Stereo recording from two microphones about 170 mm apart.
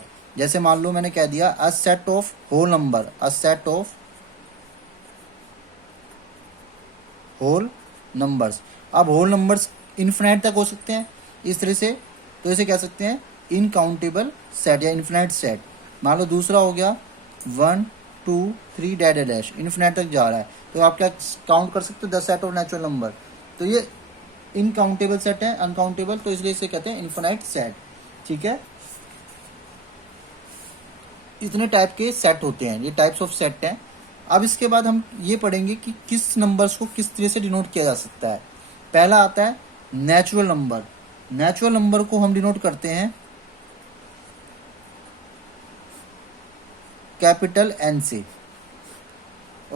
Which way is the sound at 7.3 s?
50° right (ahead or behind).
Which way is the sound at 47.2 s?
55° right (ahead or behind).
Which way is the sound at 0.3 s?
55° right (ahead or behind).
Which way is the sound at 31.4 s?
30° right (ahead or behind).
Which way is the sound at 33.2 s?
35° right (ahead or behind).